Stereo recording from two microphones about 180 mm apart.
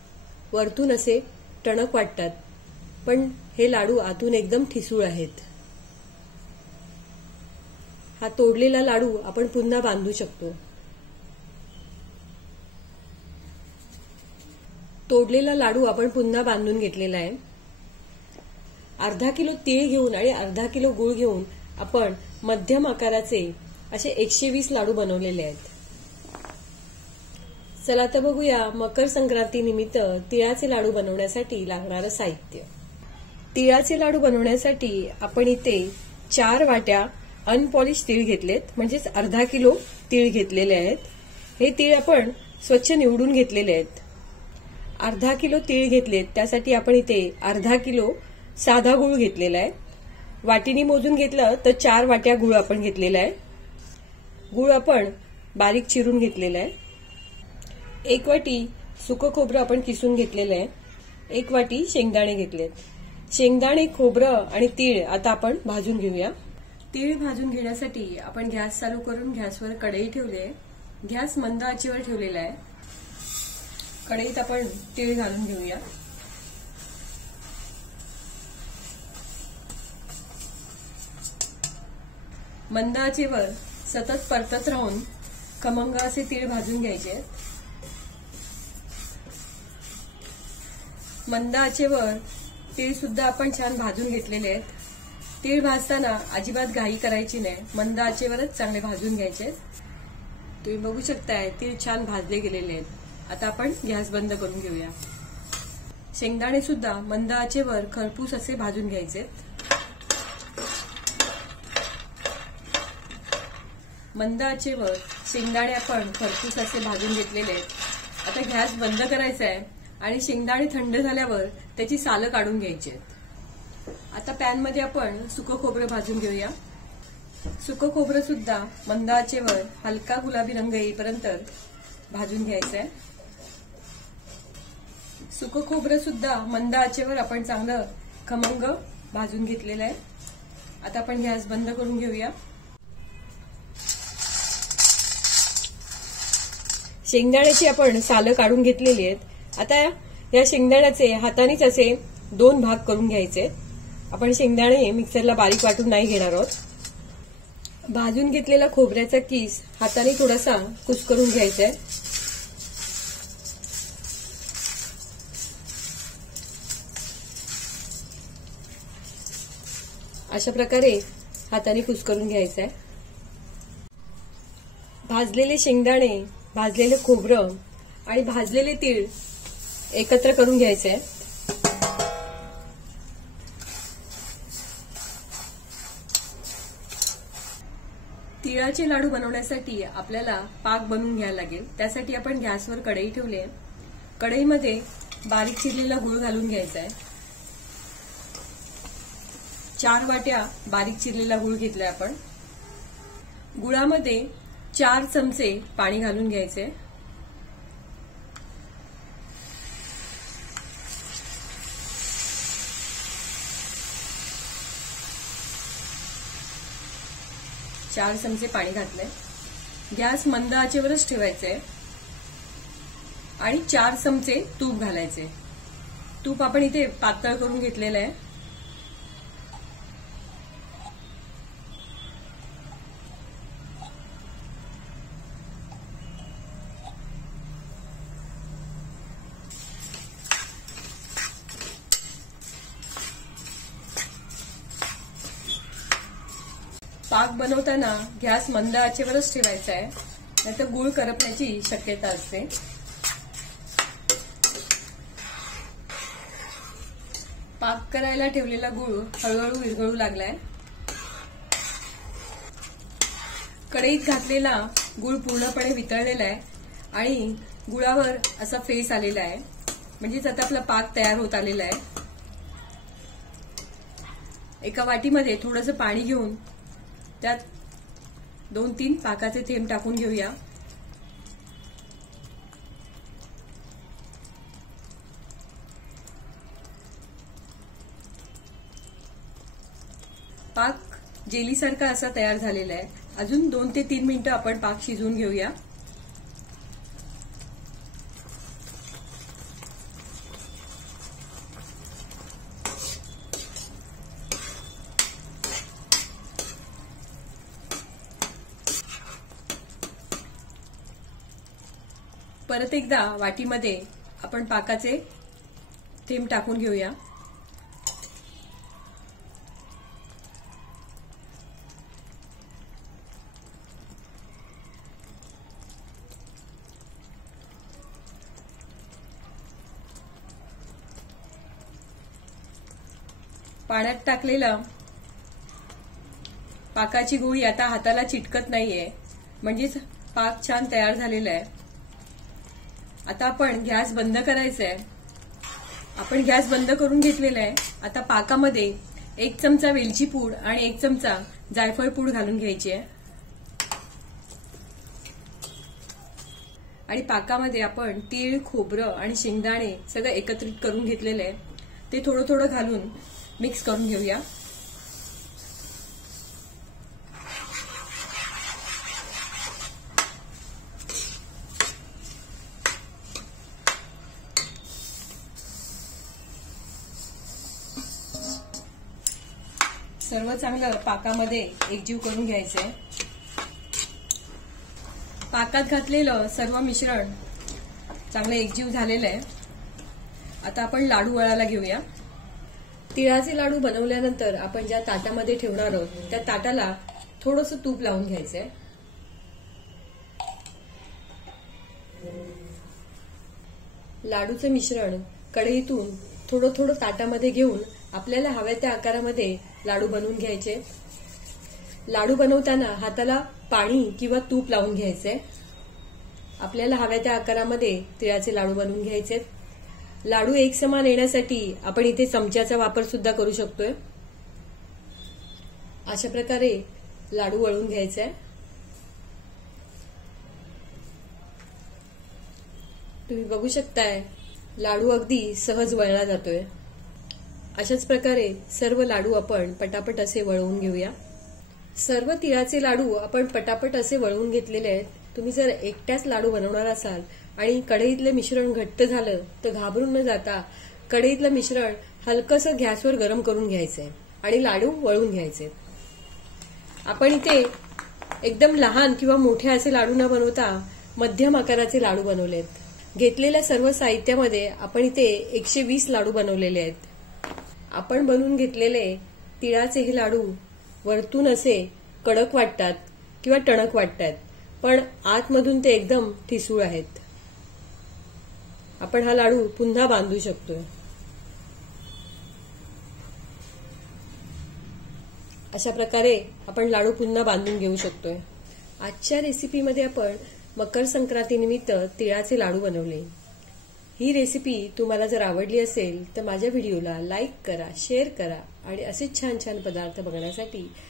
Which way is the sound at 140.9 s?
75° left (ahead or behind).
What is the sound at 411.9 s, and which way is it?
A woman's voice, 45° left (ahead or behind).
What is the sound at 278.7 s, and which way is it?
Speech, 75° left (ahead or behind).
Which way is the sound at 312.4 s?
75° left (ahead or behind).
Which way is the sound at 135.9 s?
80° left.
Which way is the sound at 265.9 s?
85° left.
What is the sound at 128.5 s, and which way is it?
Speech, 75° left (ahead or behind).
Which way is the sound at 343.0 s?
70° left (ahead or behind).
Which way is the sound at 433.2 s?
55° left (ahead or behind).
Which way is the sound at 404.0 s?
45° left (ahead or behind).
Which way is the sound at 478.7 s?
45° left (ahead or behind).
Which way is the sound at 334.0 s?
70° left (ahead or behind).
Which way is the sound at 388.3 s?
65° left (ahead or behind).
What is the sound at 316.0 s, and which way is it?
A woman's voice, 80° left.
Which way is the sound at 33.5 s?
50° left (ahead or behind).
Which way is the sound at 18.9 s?
40° left (ahead or behind).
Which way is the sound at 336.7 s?
70° left (ahead or behind).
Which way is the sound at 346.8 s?
85° left.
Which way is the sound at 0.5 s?
45° left (ahead or behind).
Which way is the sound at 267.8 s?
85° left.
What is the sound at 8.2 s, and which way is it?
A woman's voice, 45° left (ahead or behind).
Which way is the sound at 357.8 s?
65° left (ahead or behind).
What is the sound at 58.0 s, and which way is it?
A woman's voice, 35° left (ahead or behind).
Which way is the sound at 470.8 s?
45° left (ahead or behind).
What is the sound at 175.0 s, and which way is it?
Speech, 45° left (ahead or behind).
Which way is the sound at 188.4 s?
80° left.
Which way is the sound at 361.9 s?
80° left.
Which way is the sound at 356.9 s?
60° left (ahead or behind).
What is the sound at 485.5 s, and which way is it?
A woman's voice, 35° left (ahead or behind).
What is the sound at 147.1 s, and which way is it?
A woman's voice, 40° left (ahead or behind).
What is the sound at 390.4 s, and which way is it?
A woman's voice, 65° left (ahead or behind).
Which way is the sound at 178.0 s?
40° left (ahead or behind).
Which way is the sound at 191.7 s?
80° left.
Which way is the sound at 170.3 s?
55° left (ahead or behind).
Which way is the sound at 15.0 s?
45° left (ahead or behind).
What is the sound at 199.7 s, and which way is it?
A woman's voice, 80° left.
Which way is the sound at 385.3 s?
70° left (ahead or behind).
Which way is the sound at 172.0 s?
55° left (ahead or behind).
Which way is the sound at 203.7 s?
70° left (ahead or behind).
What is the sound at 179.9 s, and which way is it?
Speech, 50° left (ahead or behind).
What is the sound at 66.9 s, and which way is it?
A woman's voice, 80° left.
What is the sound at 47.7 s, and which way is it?
A woman's voice, 40° left (ahead or behind).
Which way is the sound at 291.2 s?
70° left (ahead or behind).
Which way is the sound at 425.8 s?
45° left (ahead or behind).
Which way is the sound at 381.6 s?
50° left (ahead or behind).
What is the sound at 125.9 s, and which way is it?
Speech, 65° left (ahead or behind).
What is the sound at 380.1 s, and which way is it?
A woman's voice, 55° left (ahead or behind).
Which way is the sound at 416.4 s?
55° left (ahead or behind).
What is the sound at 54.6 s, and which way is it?
A woman's voice, 40° left (ahead or behind).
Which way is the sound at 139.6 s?
70° left (ahead or behind).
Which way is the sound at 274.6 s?
70° left (ahead or behind).